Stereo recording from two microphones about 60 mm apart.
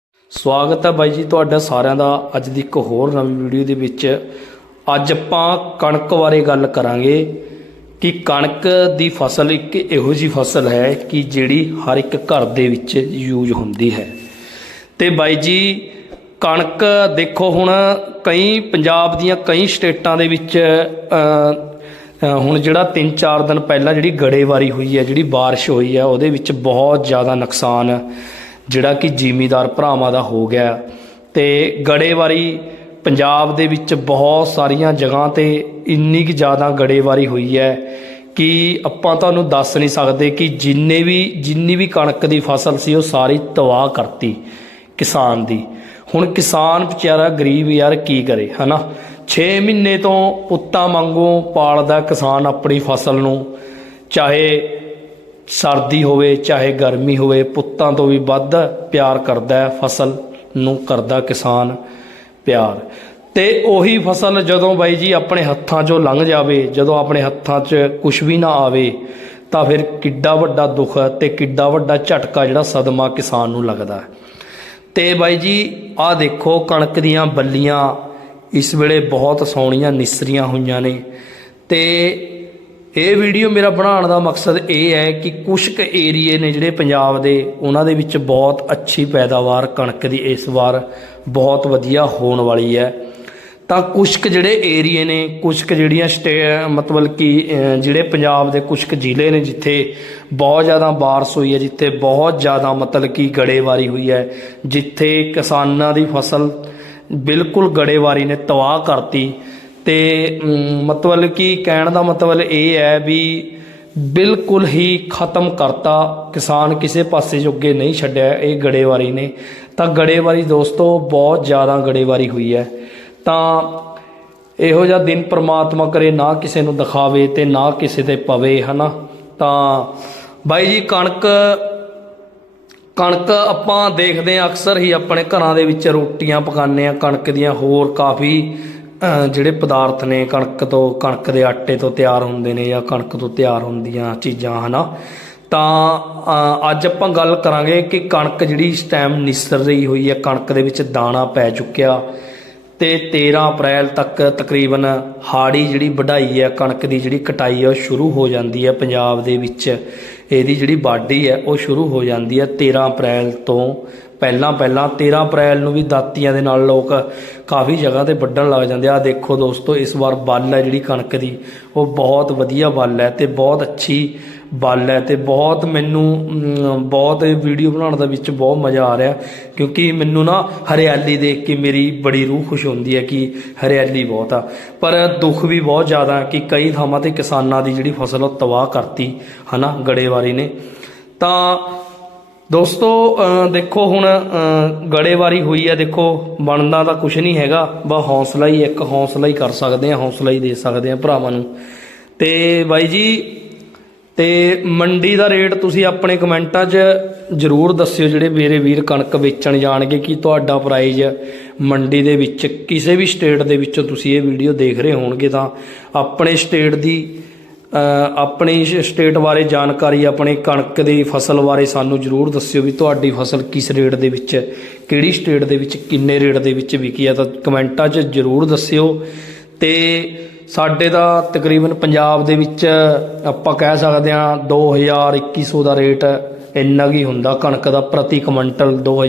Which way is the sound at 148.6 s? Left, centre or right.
Left.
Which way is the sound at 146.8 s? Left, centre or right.
Left.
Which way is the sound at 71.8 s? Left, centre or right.
Right.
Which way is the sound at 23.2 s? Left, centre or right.
Right.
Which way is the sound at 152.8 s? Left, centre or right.
Right.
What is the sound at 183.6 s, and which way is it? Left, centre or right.
A man's voice, left.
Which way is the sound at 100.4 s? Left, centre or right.
Right.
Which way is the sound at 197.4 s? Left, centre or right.
Centre.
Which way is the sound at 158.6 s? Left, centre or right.
Left.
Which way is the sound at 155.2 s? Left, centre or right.
Left.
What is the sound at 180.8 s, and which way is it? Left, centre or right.
A man's voice, left.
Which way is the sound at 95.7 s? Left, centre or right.
Right.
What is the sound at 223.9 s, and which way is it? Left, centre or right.
A man's voice, left.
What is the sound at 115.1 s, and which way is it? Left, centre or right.
Speech, right.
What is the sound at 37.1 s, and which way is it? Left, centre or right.
A man's voice, right.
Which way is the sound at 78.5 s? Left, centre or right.
Left.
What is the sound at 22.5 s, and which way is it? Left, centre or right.
Speech, centre.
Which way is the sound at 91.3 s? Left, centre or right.
Left.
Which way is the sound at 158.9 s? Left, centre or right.
Left.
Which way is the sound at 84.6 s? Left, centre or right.
Left.